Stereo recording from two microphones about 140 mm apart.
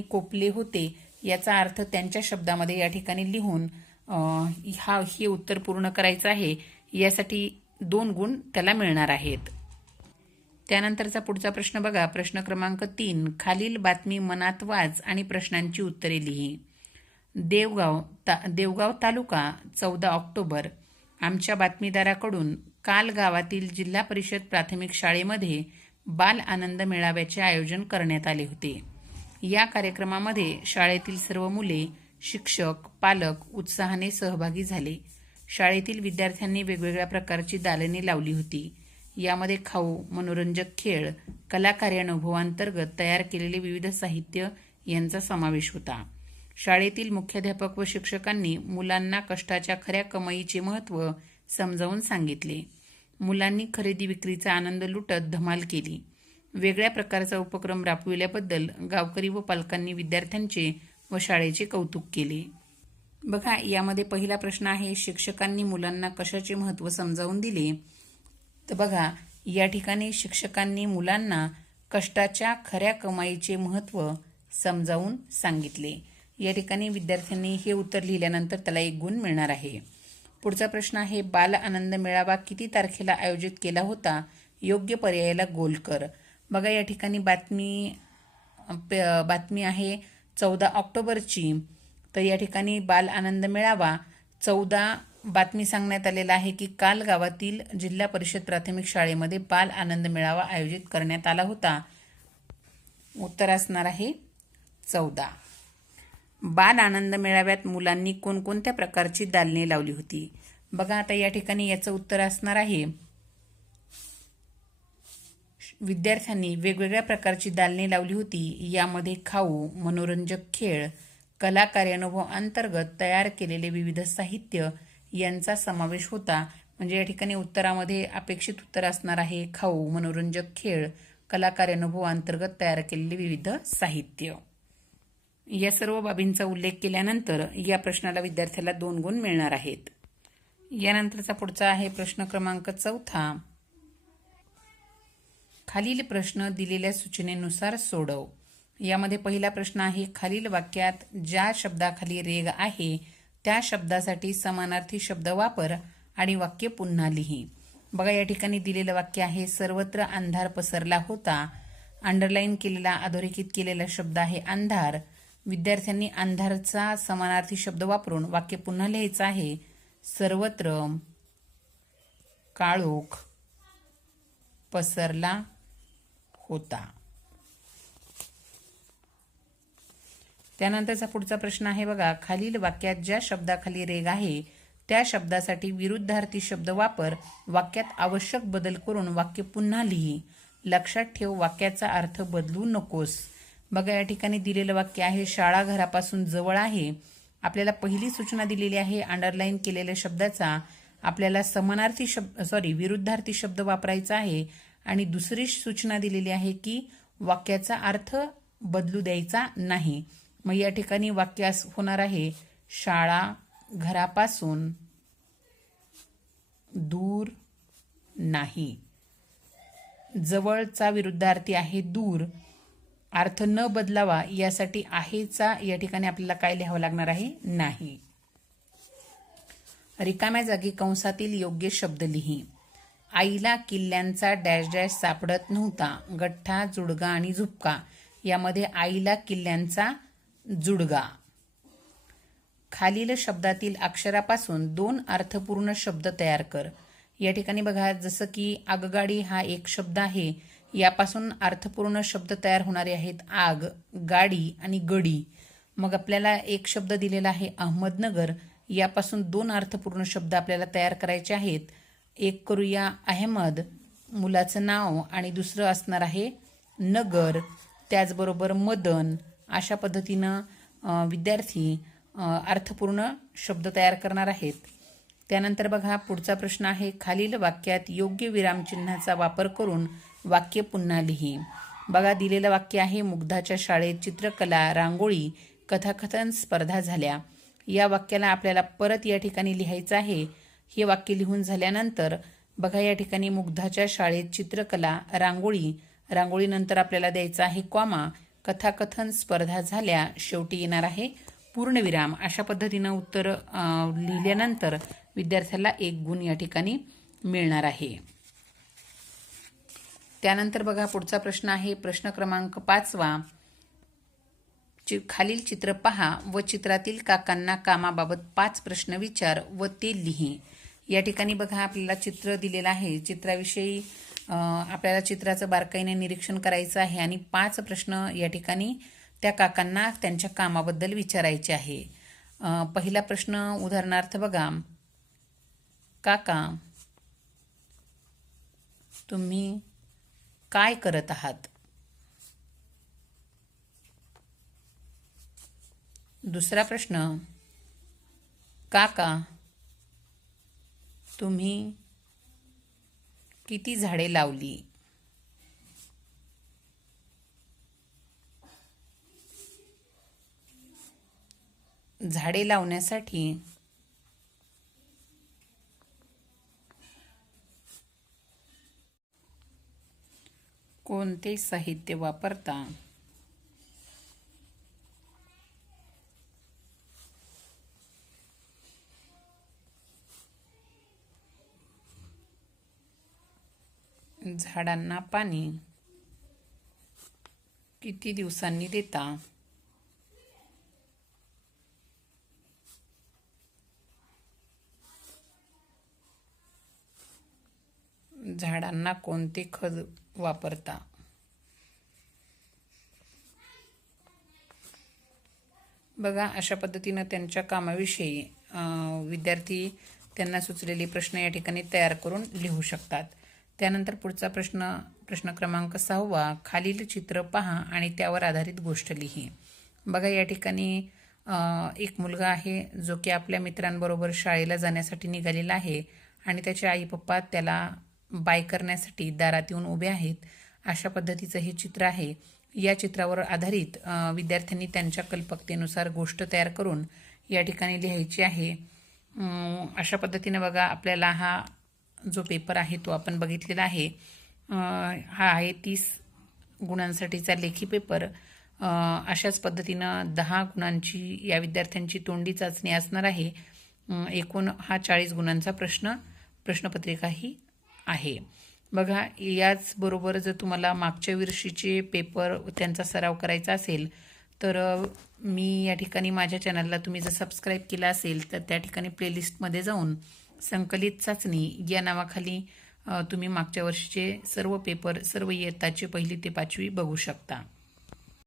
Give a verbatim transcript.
कोपले होते याचा अर्थ त्यांच्या शब्दामध्ये या ठिकाणी लिहून हा हे उत्तर पूर्ण करायचं आहे. यासाठी दोन गुण त्याला मिळणार आहेत. त्यानंतरचा पुढचा प्रश्न बघा. प्रश्न क्रमांक तीन. खालील बातमी मनात वाच आणि प्रश्नांची उत्तरे लिही. देवगाव ता, देवगाव तालुका चौदा ऑक्टोबर. आमच्या बातमीदाराकडून काल गावातील जिल्हा परिषद प्राथमिक शाळेमध्ये बाल आनंद मेळाव्याचे आयोजन करण्यात आले होते. या कार्यक्रमामध्ये शाळेतील सर्व मुले, शिक्षक, पालक उत्साहाने सहभागी झाले. शाळेतील विद्यार्थ्यांनी वेगवेगळ्या प्रकारची दालने लावली होती. यामध्ये खाऊ, मनोरंजक खेळ, कलाकारी अनुभवांतर्गत तयार केलेले विविध साहित्य यांचा समावेश होता. शाळेतील मुख्याध्यापक व शिक्षकांनी मुलांना कष्टाच्या खऱ्या कमाईचे महत्त्व समजावून सांगितले. मुलांनी खरेदी विक्रीचा आनंद लुटत धमाल केली. वेगळ्या प्रकारचा उपक्रम राबविल्याबद्दल गावकरी व पालकांनी विद्यार्थ्यांचे व शाळेचे कौतुक केले. बघा, यामध्ये पहिला प्रश्न आहे, शिक्षकांनी मुलांना कशाचे महत्त्व समजावून दिले. तर बघा, या ठिकाणी शिक्षकांनी मुलांना कष्टाच्या खऱ्या कमाईचे महत्त्व समजावून सांगितले. या ठिकाणी विद्यार्थ्यांनी हे उत्तर लिहिल्यानंतर त्याला एक गुण मिळणार आहे. पुढचा प्रश्न आहे, बाल आनंद मेळावा किती तारखेला आयोजित केला होता? योग्य पर्यायाला गोल कर. बघा, या ठिकाणी बातमी बातमी आहे चौदा ऑक्टोबरची. तर या ठिकाणी बाल आनंद मेळावा चौदा बातमी सांगण्यात आलेला आहे की काल गावातील जिल्हा परिषद प्राथमिक शाळेमध्ये बाल आनंद मेळावा आयोजित करण्यात आला होता. उत्तर असणार आहे चौदा. बाल आनंद मेळाव्यात मुलांनी कोणकोणत्या प्रकारची दालने लावली होती? बघा, आता या ठिकाणी याचं उत्तर असणार आहे, विद्यार्थ्यांनी वेगवेगळ्या प्रकारची दालने लावली होती. यामध्ये खाऊ, मनोरंजक खेळ, कलाकारी अनुभव अंतर्गत तयार केलेले विविध साहित्य यांचा समावेश होता. म्हणजे या ठिकाणी उत्तरामध्ये अपेक्षित उत्तर असणार आहे खाऊ, मनोरंजक खेळ, कलाकारी अनुभव अंतर्गत तयार केलेले विविध साहित्य. या सर्व बाबींचा उल्लेख केल्यानंतर या प्रश्नाला विद्यार्थ्याला दोन गुण मिळणार आहेत. यानंतरचा पुढचा आहे प्रश्न क्रमांक चौथा. खालील प्रश्न दिलेल्या सूचनेनुसार सोडव. यामध्ये पहिला प्रश्न आहे, खालील वाक्यात ज्या शब्दाखाली रेघ आहे त्या शब्दासाठी समानार्थी शब्द वापर आणि वाक्य पुन्हा लिही. बघा, या ठिकाणी दिलेलं वाक्य आहे, सर्वत्र अंधार पसरला होता. अंडरलाईन केलेला अधोरेखित केलेला शब्द आहे अंधार. विद्यार्थ्यांनी अंधारचा समानार्थी शब्द वापरून वाक्य पुन्हा लिहायचं आहे. सर्वत्र काळोख पसरला होता. त्यानंतरचा पुढचा प्रश्न आहे बघा, खालील वाक्यात ज्या शब्दाखाली रेघ आहे त्या शब्दासाठी विरुद्धार्थी शब्द वापर. वाक्यात आवश्यक बदल करून वाक्य पुन्हा लिही. लक्षात ठेव, वाक्याचा अर्थ बदलू नकोस. बघा, या ठिकाणी दिलेलं वाक्य आहे, शाळा घरापासून जवळ आहे. आपल्याला पहिली सूचना दिलेली आहे अंडरलाईन केलेल्या शब्दाचा आपल्याला समानार्थी शब्द सॉरी विरुद्धार्थी शब्द वापरायचा आहे. आणि दुसरी सूचना दिलेली आहे की वाक्याचा अर्थ बदलू द्यायचा नाही. मग या ठिकाणी वाक्य होणार आहे, शाळा घरापासून दूर नाही. जवळचा विरुद्धार्थी आहे दूर. अर्थ न बदलावा यासाठी आहेचा या ठिकाणी आपल्याला काय लिहावं लागणार आहे? नाही. रिकाम्या जागी कंसातील योग्य शब्द लिही. आईला किल्ल्यांचा डॅश डॅश सापडत नव्हता. गठ्ठा, जुडगा आणि झुपका. यामध्ये आईला किल्ल्यांचा जुडगा. खालील शब्दातील अक्षरापासून दोन अर्थपूर्ण शब्द तयार कर. या ठिकाणी बघा, जसं की आगगाडी हा एक शब्द आहे. यापासून अर्थपूर्ण शब्द तयार होणारे आहेत आग, गाडी आणि गडी. मग आपल्याला एक शब्द दिलेला आहे अहमदनगर. यापासून दोन अर्थपूर्ण शब्द आपल्याला तयार करायचे आहेत. एक करूया अहमद, मुलाचं नाव, आणि दुसरं असणार आहे नगर, त्याचबरोबर मदन. अशा पद्धतीनं विद्यार्थी अर्थपूर्ण शब्द तयार करणार आहेत. त्यानंतर बघा, पुढचा प्रश्न आहे खालील वाक्यात योग्य विरामचिन्हाचा वापर करून वाक्य पुन्हा लिही. बघा, दिलेलं वाक्य आहे मुग्धाच्या शाळेत चित्रकला, रांगोळी, कथाकथन स्पर्धा झाल्या. या वाक्याला आपल्याला परत या ठिकाणी लिहायचं आहे. हे वाक्य लिहून झाल्यानंतर बघा, या ठिकाणी मुग्धाच्या शाळेत चित्रकला, रांगोळी, रांगोळीनंतर आपल्याला द्यायचा आहे कॉमा, कथाकथन स्पर्धा झाल्या, शेवटी येणार आहे पूर्णविराम. अशा पद्धतीनं उत्तर लिहिल्यानंतर विद्यार्थ्याला एक गुण या ठिकाणी मिळणार आहे. त्यानंतर बघा, पुढचा प्रश्न आहे प्रश्न क्रमांक पाचवा. खालील चित्र पहा व चित्रातील काकांना कामाबाबत पाच प्रश्न विचार व ते लिही. या ठिकाणी बघा, आपल्याला चित्र दिलेलं आहे. चित्राविषयी आपल्याला चित्राचं बारकाईने निरीक्षण करायचं आहे आणि पाच प्रश्न या ठिकाणी त्या काकांना त्यांच्या कामाबद्दल विचारायचे आहे. पहिला प्रश्न उदाहरणार्थ बघा, काका तुम्ही काय करत आहात? दुसरा प्रश्न, काका तुम्ही किती झाडे लावली? झाडे लावण्यासाठी कोणते साहित्य वापरता? झाडांना पाणी किती दिवसांनी देता? झाडांना कोणते खत वापरता? बघा, अशा पद्धतीनं त्यांच्या कामाविषयी विद्यार्थी त्यांना सुचलेले प्रश्न या ठिकाणी तयार करून लिहू शकतात. त्यानंतर पुढचा प्रश्न प्रश्न क्रमांक सहावा. खालील चित्र पहा आणि त्यावर आधारित गोष्ट लिही. बघा, या ठिकाणी एक मुलगा आहे जो की आपल्या मित्रांबरोबर शाळेला जाण्यासाठी निघालेला आहे आणि त्याचे आई पप्पा त्याला बाय करण्यासाठी दारात येऊन उभे आहेत. अशा पद्धतीचं हे चित्र आहे. या चित्रावर आधारित विद्यार्थ्यांनी त्यांच्या कल्पकतेनुसार गोष्ट तयार करून या ठिकाणी लिहायची आहे. अशा पद्धतीने बघा, आपल्याला हा जो पेपर आहे तो आपण बघितलेला आहे. हा आहे तीस गुणांसाठीचा लेखी पेपर. अशाच पद्धतीनं दहा गुणांची या विद्यार्थ्यांची तोंडी चाचणी असणार आहे. एकूण हा चाळीस गुणांचा प्रश्न प्रश्नपत्रिकाही आहे. बघा, याचबरोबर जर तुम्हाला मागच्या वर्षीचे पेपर त्यांचा सराव करायचा असेल तर मी या ठिकाणी माझ्या चॅनलला तुम्ही जर सबस्क्राईब केला असेल तर त्या ठिकाणी प्लेलिस्टमध्ये जाऊन संकलित चाचणी या नावाखाली तुम्ही मागच्या वर्षीचे सर्व पेपर सर्व इयत्ताचे पहिली ते पाचवी बघू शकता.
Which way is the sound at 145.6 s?
10° right (ahead or behind).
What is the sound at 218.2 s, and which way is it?
A woman's voice, 5° right (ahead or behind).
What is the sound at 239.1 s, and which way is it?
A woman's voice, 5° right (ahead or behind).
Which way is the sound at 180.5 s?
10° right (ahead or behind).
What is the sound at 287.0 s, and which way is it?
Speech, 5° right (ahead or behind).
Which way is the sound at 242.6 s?
10° right (ahead or behind).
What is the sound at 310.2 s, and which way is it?
Speech, centre (ahead or behind).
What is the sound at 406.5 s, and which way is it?
Speech, 5° right (ahead or behind).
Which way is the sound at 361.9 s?
5° right (ahead or behind).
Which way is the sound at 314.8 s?
10° right (ahead or behind).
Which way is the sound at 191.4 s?
10° right (ahead or behind).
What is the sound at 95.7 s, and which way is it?
A woman's voice, 5° right (ahead or behind).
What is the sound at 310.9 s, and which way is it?
Speech, 5° right (ahead or behind).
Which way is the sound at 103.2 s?
15° right (ahead or behind).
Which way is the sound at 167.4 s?
10° right (ahead or behind).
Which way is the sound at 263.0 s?
5° right (ahead or behind).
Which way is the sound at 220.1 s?
5° right (ahead or behind).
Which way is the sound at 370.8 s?
5° right (ahead or behind).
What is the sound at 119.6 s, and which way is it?
A woman's voice, 10° right (ahead or behind).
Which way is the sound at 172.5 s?
10° right (ahead or behind).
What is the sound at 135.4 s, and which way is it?
A woman's voice, 10° right (ahead or behind).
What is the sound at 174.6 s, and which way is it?
Speech, 10° right (ahead or behind).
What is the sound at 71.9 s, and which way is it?
A woman's voice, 5° right (ahead or behind).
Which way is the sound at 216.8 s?
10° right (ahead or behind).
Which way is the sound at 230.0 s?
10° right (ahead or behind).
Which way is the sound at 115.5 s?
5° right (ahead or behind).